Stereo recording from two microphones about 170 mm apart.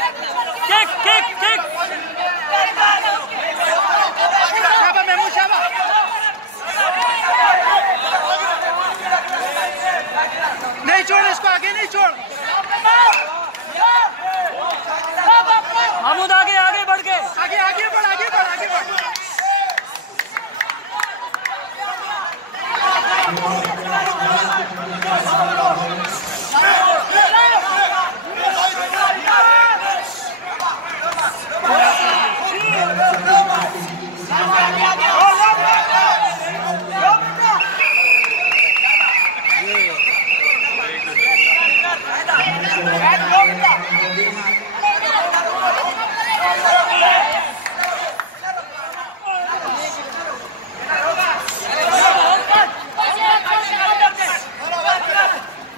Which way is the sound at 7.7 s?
10° right (ahead or behind).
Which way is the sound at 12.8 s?
45° right (ahead or behind).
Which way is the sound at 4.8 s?
60° right (ahead or behind).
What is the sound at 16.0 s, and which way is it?
Chatter, 20° left (ahead or behind).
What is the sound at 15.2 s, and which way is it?
Chatter, 40° right (ahead or behind).